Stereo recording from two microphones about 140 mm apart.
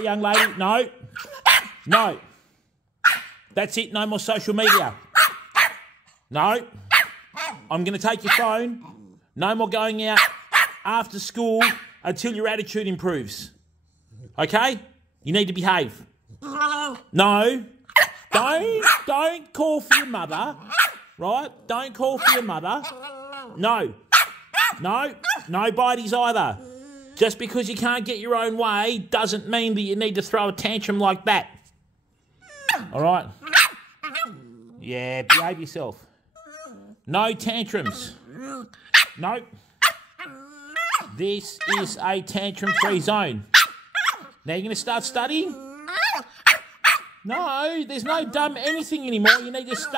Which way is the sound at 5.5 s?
5° left (ahead or behind).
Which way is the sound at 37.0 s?
Centre (ahead or behind).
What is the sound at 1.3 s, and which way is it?
Dog, 10° right (ahead or behind).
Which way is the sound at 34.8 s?
Centre (ahead or behind).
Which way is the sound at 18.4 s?
Centre (ahead or behind).